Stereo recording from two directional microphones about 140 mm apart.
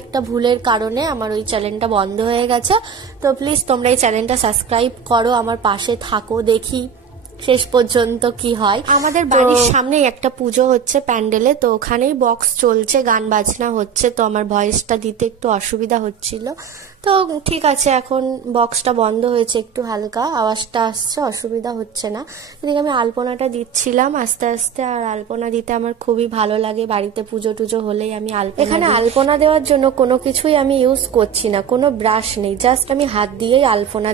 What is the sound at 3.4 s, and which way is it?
A woman's voice, 40° right (ahead or behind).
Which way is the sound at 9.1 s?
60° right (ahead or behind).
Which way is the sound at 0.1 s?
25° right (ahead or behind).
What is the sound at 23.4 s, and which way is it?
A woman's voice, 65° right (ahead or behind).